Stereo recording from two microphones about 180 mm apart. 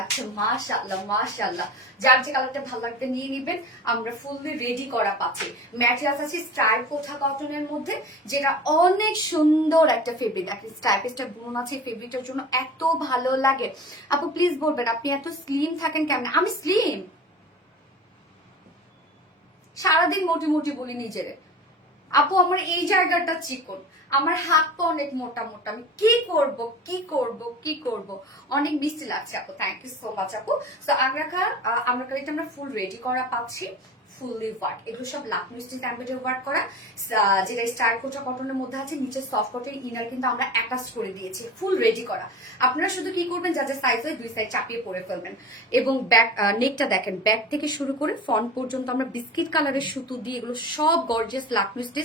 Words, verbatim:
আচ্ছা মাশাআল্লাহ মাশাআল্লাহ, যার যে কালারটা ভালো লাগবে নিয়ে নিবেন। আমরা ফুললি রেডি করা পাচ্ছি। ম্যাটেরিয়ালস আছে স্ট্রাইপ কোথা কটনের মধ্যে, যেটা অনেক সুন্দর একটা ফেব্রিক। দেখেন স্ট্রাইপেসটা বুনন আছে ফেব্রিকটার জন্য, এত ভালো লাগে। আপু প্লিজ বলবেন আপনি এত স্লিম থাকেন কেমন? আমি স্লিম, সারাদিন মোটি মোটি বলি নিজেরে। আপু আমার এই জায়গাটা চিকন, আমার হাত তো অনেক মোটা মোটা, আমি কি করব কি করব কি করব। অনেক মিষ্টি লাগছে আপু, থ্যাংক ইউ সো মাচ আপু। তো আগ্রা খান আমরা কালিটা আমরা ফুল রেডি করা পাচ্ছি, ফুললি ওয়ার্ক। এগুলো সব লাকমি স্টিচ এমব্রয়ডারি ওয়ার্ক করা, যেটা স্টার কোটা কটনের মধ্যে আছে। নিচে সফট কটন ইনার কিন্তু আমরা অ্যাটাচ করে দিয়েছি, ফুল রেডি করা। আপনারা শুধু কি করবেন, যা যা সাইজ হয় দুই সাইড চাপিয়ে পরে ফেলবেন। এবং ব্যাক নেকটা দেখেন, ব্যাক থেকে শুরু করে ফ্রন্ট পর্যন্ত আমরা বিস্কিট কালারের সুতো দিয়ে এগুলো সব গর্জিয়াস লাকমি স্টিচ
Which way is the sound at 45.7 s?
20° left (ahead or behind).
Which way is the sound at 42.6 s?
20° left (ahead or behind).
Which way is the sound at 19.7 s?
20° left (ahead or behind).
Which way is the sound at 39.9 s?
20° left (ahead or behind).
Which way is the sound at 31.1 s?
15° left (ahead or behind).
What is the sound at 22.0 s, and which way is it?
A woman's voice, 20° left (ahead or behind).